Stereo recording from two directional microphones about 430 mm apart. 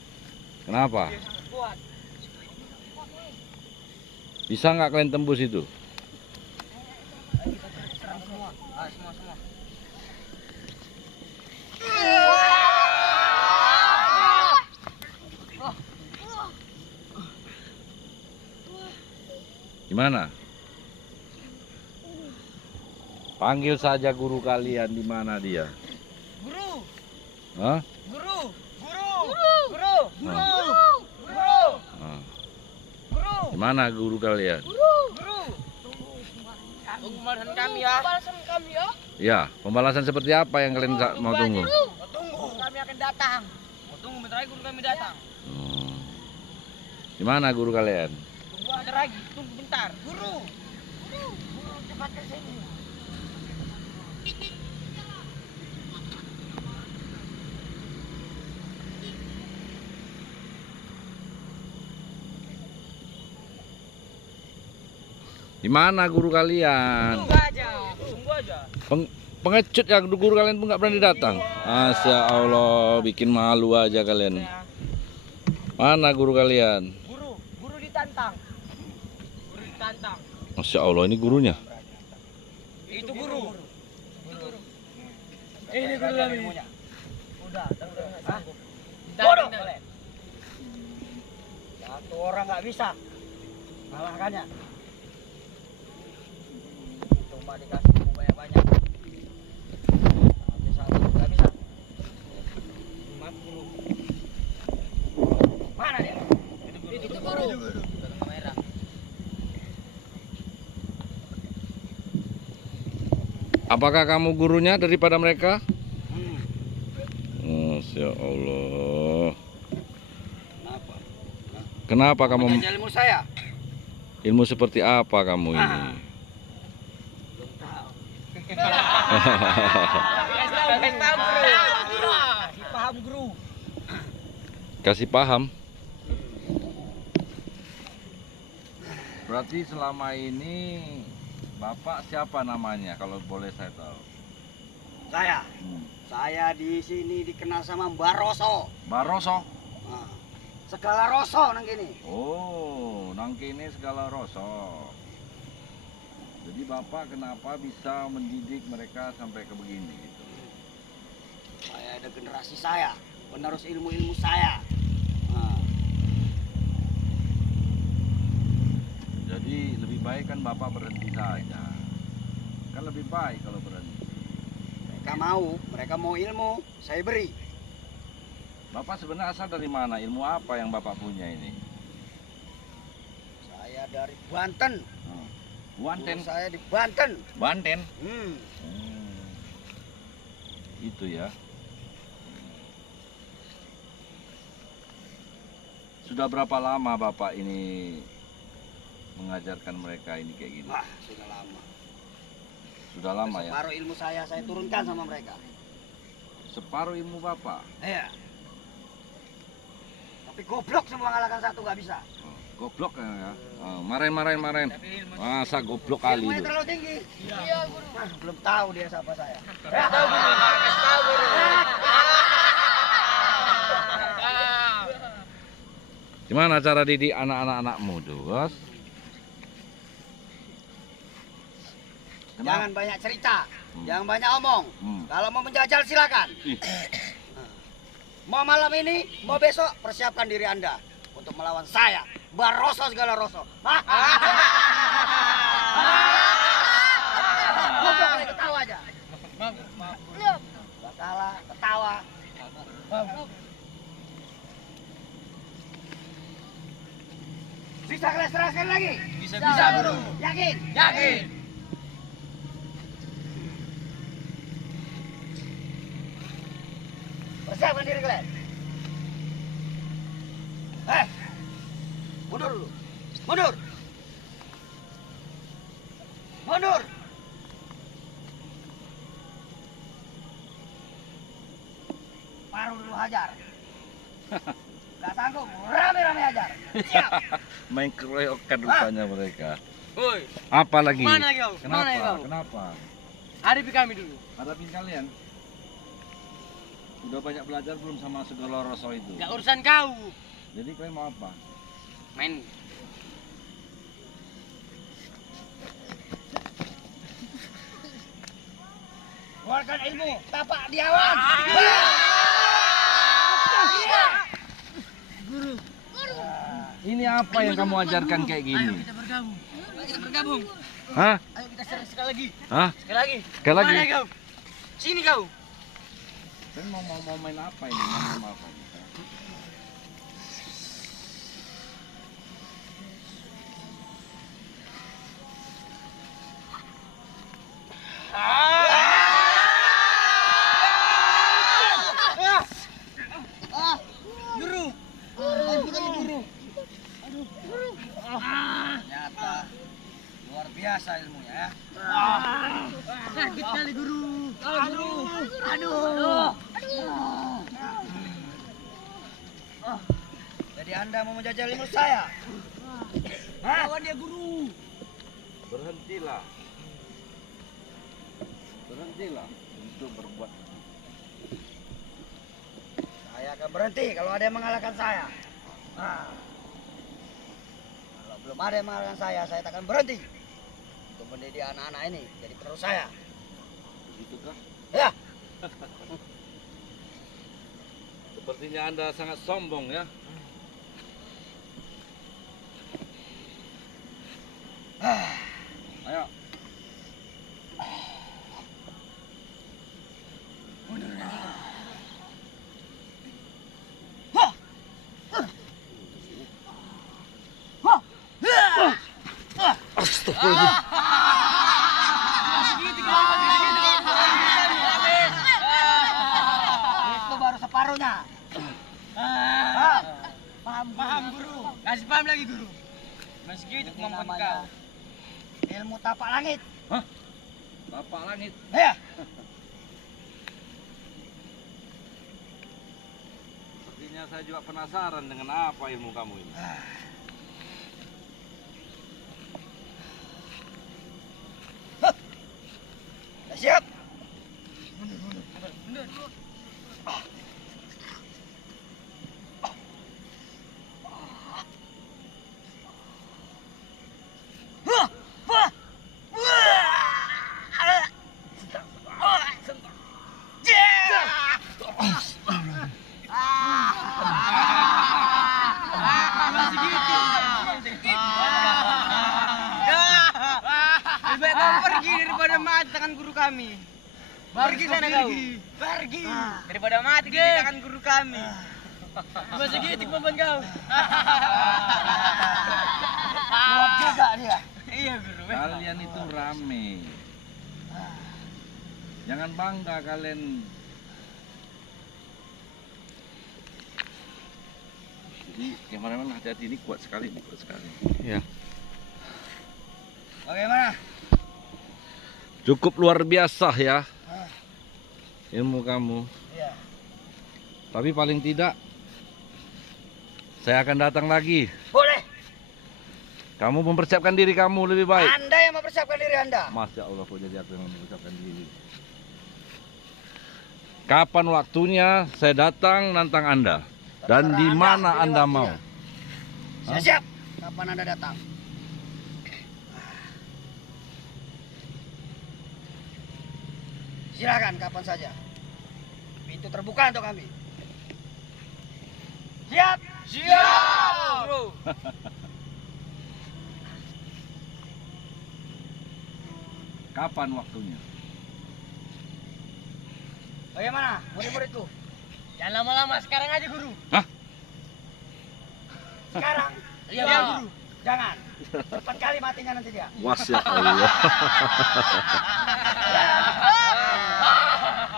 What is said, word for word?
Kenapa? Bisa nggak kalian tembus itu? Gimana? Panggil saja guru kalian, di mana dia? Guru. Hah? Guru. Guru. Guru. Guru. Guru. Guru. Ah. Guru. Di mana guru kalian? Guru. Guru. Tunggu pembalasan kami ya. Pembalasan kami ya. Ya, pembalasan seperti apa yang kalian tunggu, mau tunggu? Mau tunggu. Kami akan datang. Mau tunggu bentar lagi guru kami datang. Hmm. Di mana guru kalian? Tunggu ada lagi. Tunggu bentar. Guru. Guru. Guru cepat ke sini. Di mana guru kalian? Tunggu aja, tunggu aja. Peng pengecut ya, guru kalian pun nggak berani datang. Masya Allah, bikin malu aja kalian. Mana guru kalian? Guru, guru ditantang. Guru ditantang. Masya Allah, ini gurunya. Itu guru. Guru. Ini guru kami. Udah, udah nggak sanggup. Bodoh. Satu orang nggak bisa kalahkannya. Cuma dikasih banyak-banyak. Tapi satu nggak bisa. empat puluh. Mana dia? Itu guru. Itu guru. Itu guru. Kamera. Apakah kamu gurunya daripada mereka? Hmm. Masya Allah. Kenapa? Nah. Kenapa kamu? Ilmu saya. Ilmu seperti apa kamu ini? Ah. Kasih paham guru. Kasih paham. Berarti selama ini Bapak siapa namanya kalau boleh saya tahu? Saya. Hmm. Saya di sini dikenal sama Baroso. Baroso. Nah, segala roso nang kini. Oh, nang kini segala roso. Jadi Bapak kenapa bisa mendidik mereka sampai ke begini gitu? Saya ada generasi saya, penerus ilmu-ilmu saya. Nah. Jadi lebih baik kan Bapak berhenti saja. Kan lebih baik kalau berhenti. Mereka mau, mereka mau ilmu, saya beri. Bapak sebenarnya asal dari mana? Ilmu apa yang Bapak punya ini? Saya dari Banten. Hmm. Banten? Dulu saya di Banten. Banten? Hmm. Hmm. Itu ya. Sudah berapa lama Bapak ini mengajarkan mereka ini kayak gini? Wah, sudah lama. Sudah lama ya? Separuh ilmu saya, saya turunkan sama mereka. Separuh ilmu Bapak? Iya. Tapi goblok semua ngalahkan satu, nggak bisa. Oh, goblok ya? Oh, marahin, marahin, marahin. Masa goblok kali itu? Terlalu tinggi. Iya, Guru. Nah, belum tahu dia siapa saya. Nggak tahu, Guru. Nggak tahu, Guru. Gimana cara didik anak-anak-anakmu tuh, Bos? Jangan banyak cerita, hmm. jangan banyak omong. Hmm. Kalau mau menjajal silakan. Nah. Mau malam ini, mau besok, persiapkan diri Anda untuk melawan saya. Barroso segala roso. Goblok kali ketawa aja. Gak kalah, ketawa. Bisa kelas terakhir lagi? Bisa, bisa, Guru. Yakin? Yakin. Persiapkan diri kalian. Eh, mundur dulu. Mundur. Mundur. Paruh dulu hajar. Gak sanggup, rame-rame hajar. Siap. Main keroyokan rupanya mereka. Woi. Apa lagi? Mana lagi kau? Kenapa? Mana kau? Kenapa? Hadapi kami dulu. Hadapin kalian. Udah banyak belajar belum sama segala rosso itu? Gak urusan kau. Jadi kalian mau apa? main. Keluarkan ilmu, tapak diawan. Guru. Guru. Ini apa yang kamu ajarkan kayak gini? Ayo kita bergabung. Ayo kita bergabung. Hah? Ayo kita serang sekali lagi. Hah? Sekali lagi. Sekali lagi. Mana kau? Sini kau. Saya mau mau, mau main apa ini? Mau apa? Guru. Guru. Aduh. Nyata. Luar biasa ilmunya ya. Sakit kali guru. Aduh. Aduh. Aduh. Jadi Anda mau menjajal ilmu saya? Lawan dia guru. Berhentilah. Berhentilah untuk berbuat. Saya akan berhenti kalau ada yang mengalahkan saya. Nah, kalau belum ada yang mengalahkan saya, saya akan berhenti untuk mendidik anak-anak ini jadi penerus saya. Begitu kah? Ya. Sepertinya Anda sangat sombong ya. Ayo. Astagfirullah. Itu baru separuhnya. Paham, paham guru. Kasih paham lagi guru. Masih gitu kemampuan kau. Ilmu tapak langit. Hah? Tapak langit? Ya. Sepertinya saya juga penasaran dengan apa ilmu kamu ini. Siap. Mundur, mundur, mundur. Pergi daripada mati tangan guru kami. Pergi sana kau. Pergi. Daripada mati di tangan guru kami. Masih gitu kemampuan kau. Kuat juga dia. Iya guru. Kalian itu rame. Jangan bangga kalian. Jadi kemana-mana hati-hati, ini kuat sekali, ini kuat sekali. Ya. Bagaimana? Cukup luar biasa ya ilmu kamu. Iya. Tapi paling tidak saya akan datang lagi. Boleh. Kamu mempersiapkan diri kamu lebih baik. Anda yang mempersiapkan diri Anda. Masya Allah, kok jadi aku yang mempersiapkan diri. Kapan waktunya saya datang nantang Anda? Dan di mana Anda, Anda mau? Saya siap. Kapan Anda datang? Silakan kapan saja. Pintu terbuka untuk kami. Siap? Siap, bro. Kapan waktunya? Bagaimana murid-muridku? Jangan lama-lama, sekarang aja guru. Hah? Sekarang? Iya ya, guru. Jangan. Cepat kali matinya nanti dia. Masya Allah.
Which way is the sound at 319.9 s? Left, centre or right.
Centre.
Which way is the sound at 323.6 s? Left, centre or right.
Centre.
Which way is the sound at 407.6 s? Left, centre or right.
Centre.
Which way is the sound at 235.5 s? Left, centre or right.
Centre.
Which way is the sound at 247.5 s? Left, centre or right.
Centre.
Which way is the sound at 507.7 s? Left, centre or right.
Centre.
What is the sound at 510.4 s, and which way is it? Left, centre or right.
Speech, centre.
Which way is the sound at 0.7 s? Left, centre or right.
Centre.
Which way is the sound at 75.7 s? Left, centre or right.
Centre.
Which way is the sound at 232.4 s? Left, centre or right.
Centre.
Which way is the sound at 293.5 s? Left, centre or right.
Centre.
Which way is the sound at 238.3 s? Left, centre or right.
Centre.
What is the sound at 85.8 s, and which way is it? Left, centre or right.
Speech, centre.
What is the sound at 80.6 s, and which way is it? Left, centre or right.
Speech, centre.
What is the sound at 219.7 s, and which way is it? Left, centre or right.
A man's voice, centre.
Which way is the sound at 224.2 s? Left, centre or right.
Centre.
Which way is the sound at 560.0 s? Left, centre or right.
Centre.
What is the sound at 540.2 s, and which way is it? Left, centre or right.
Speech, centre.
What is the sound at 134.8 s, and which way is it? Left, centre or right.
Speech, centre.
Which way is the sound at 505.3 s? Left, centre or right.
Centre.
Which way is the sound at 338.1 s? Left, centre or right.
Centre.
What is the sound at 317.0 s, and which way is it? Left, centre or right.
A man's voice, centre.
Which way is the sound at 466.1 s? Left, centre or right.
Centre.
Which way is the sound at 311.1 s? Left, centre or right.
Centre.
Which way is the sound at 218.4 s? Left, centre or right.
Centre.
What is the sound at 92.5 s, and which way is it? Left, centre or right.
Speech, centre.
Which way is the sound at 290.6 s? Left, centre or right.
Centre.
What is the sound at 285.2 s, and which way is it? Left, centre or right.
Speech, centre.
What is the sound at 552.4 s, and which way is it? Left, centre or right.
Speech, centre.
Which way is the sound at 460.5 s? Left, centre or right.
Centre.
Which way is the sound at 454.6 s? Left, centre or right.
Centre.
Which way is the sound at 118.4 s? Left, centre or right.
Centre.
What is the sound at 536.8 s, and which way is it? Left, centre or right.
Speech, centre.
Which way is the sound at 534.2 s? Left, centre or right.
Centre.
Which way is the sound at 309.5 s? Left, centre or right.
Left.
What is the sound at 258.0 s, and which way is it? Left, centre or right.
A man's voice, centre.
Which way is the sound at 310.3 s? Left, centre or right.
Centre.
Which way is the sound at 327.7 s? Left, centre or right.
Left.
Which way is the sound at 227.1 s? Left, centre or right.
Centre.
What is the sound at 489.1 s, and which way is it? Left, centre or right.
Speech, centre.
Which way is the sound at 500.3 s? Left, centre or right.
Centre.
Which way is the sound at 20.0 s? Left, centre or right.
Centre.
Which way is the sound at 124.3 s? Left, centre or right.
Centre.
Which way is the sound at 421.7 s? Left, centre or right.
Centre.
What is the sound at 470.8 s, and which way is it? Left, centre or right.
Snicker, centre.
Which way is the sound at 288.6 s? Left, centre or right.
Centre.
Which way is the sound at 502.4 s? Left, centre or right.
Centre.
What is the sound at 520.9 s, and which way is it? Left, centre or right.
Speech, centre.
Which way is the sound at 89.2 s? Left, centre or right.
Centre.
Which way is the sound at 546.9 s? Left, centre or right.
Centre.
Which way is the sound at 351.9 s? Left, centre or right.
Centre.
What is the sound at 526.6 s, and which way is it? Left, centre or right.
Speech, centre.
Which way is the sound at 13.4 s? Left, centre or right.
Centre.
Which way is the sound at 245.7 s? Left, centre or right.
Centre.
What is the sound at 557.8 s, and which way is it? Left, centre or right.
Speech, centre.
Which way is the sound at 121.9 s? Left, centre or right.
Centre.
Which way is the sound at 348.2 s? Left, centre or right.
Centre.